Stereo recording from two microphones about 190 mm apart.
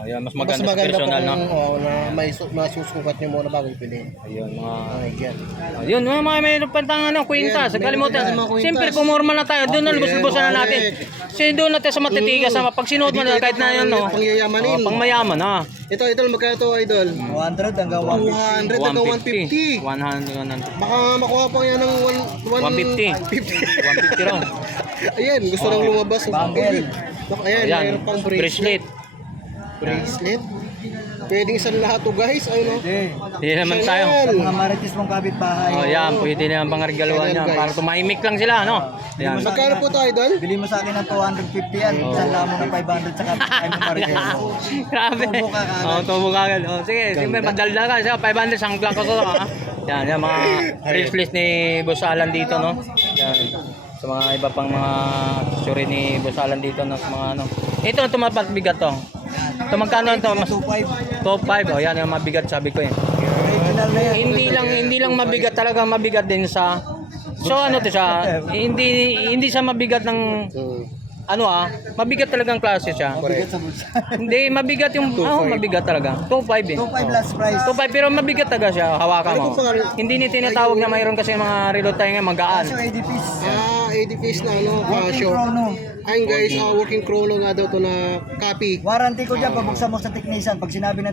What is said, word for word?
Ayan, mas maganda, mas maganda sa personal, no? Oh, na may masusukat nyo muna bago ipiliin. Ayun, mga... Ayan. Ayun, mga mga may pantangan ng kwintas. Kalimutan. Siyempre, pumormal na tayo. Doon na lubos-lubosan na natin. Kasi doon natin sa matitigas. Pag sinuot mo na kahit na yun, no? Pangyayamanin. Pangmayaman, ha? Ito, ito, magkano ito, idol? one hundred hanggang one fifty. two hundred hanggang one fifty. one hundred, one hundred. Baka makuha pa yan ng one fifty. one fifty raw. Ayan, gusto nang lumabas. Bangle. Ayan, mayroon pang bracelet. Bracelet? Pwedeng isang lahat to guys. Ayun o. Hindi naman tayo. Sa mga marites mong kapitbahay. Oh, yan. Pwede naman pangargaluan yan. Para tumahimik lang sila, no? Yan. Magkano po ito, idol? Bili mo sa akin ng two hundred fifty yan. Oh. Isang lamang ng five hundred sa kapitbahay mong marites. Grabe. Tubo ka kagad. Oo, tubo ka kagad. Oh, sige, sige, magdaldal ka. five hundred, sangklang ka ko. Yan, yan, mga bracelet ni Boss Alan dito, no? Yan. Sa mga iba pang mga accessory ni Boss Alan dito, no? Sa mga ano. Ito, tumapat bigat to. Ito magkano ito? two five. Oh, yan yung mabigat sabi ko eh. Hindi lang hindi lang mabigat, talaga mabigat din sa. So ano to siya? Hindi hindi siya mabigat ng ano ah, mabigat talagang klase siya. Hindi mabigat yung oh, mabigat talaga. two five eh. two five last price. two five pero mabigat talaga siya, hawakan mo. Hindi ni tinatawag na mayroon kasi mga reload tayo nga magaan. Ah, eighty piece na ano, Casio. Ayun guys, uh, working chrono nga daw to na copy. Warranty ko dyan, pabuksan mo sa technician pag sinabi na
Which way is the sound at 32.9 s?
10° left (ahead or behind).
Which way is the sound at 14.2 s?
60° right (ahead or behind).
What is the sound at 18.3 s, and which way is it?
Speech, 60° right (ahead or behind).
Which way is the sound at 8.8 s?
5° left (ahead or behind).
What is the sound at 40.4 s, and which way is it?
Speech, centre (ahead or behind).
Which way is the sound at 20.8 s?
55° right (ahead or behind).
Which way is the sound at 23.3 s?
55° right (ahead or behind).